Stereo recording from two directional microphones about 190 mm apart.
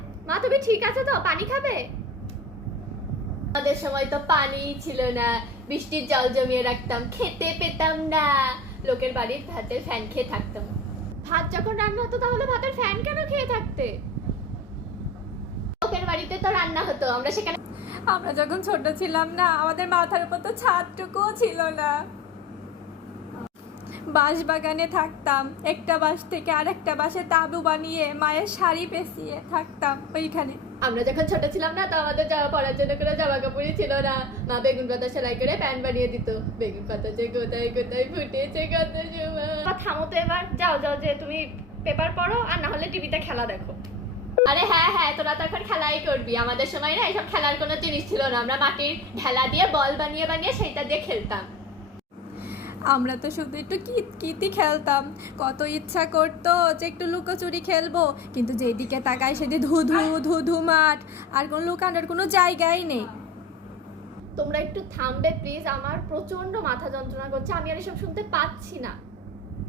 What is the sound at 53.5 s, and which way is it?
A woman's voice, 10° right (ahead or behind).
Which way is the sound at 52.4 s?
10° right (ahead or behind).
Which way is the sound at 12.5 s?
10° right (ahead or behind).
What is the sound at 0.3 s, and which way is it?
A woman's voice, 20° right (ahead or behind).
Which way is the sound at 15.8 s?
5° right (ahead or behind).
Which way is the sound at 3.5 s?
15° right (ahead or behind).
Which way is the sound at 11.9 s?
35° right (ahead or behind).